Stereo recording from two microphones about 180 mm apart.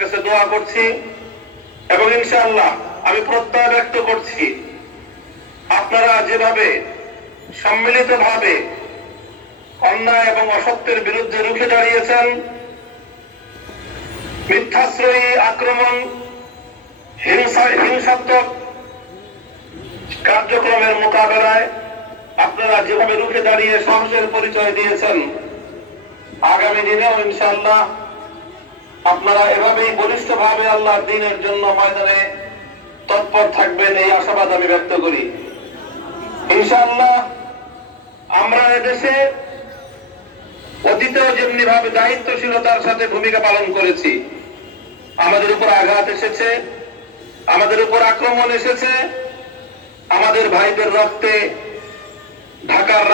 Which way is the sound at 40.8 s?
60° right (ahead or behind).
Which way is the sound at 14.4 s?
55° right (ahead or behind).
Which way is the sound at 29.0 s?
30° right (ahead or behind).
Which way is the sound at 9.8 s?
55° right (ahead or behind).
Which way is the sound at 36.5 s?
30° right (ahead or behind).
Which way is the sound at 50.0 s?
65° right (ahead or behind).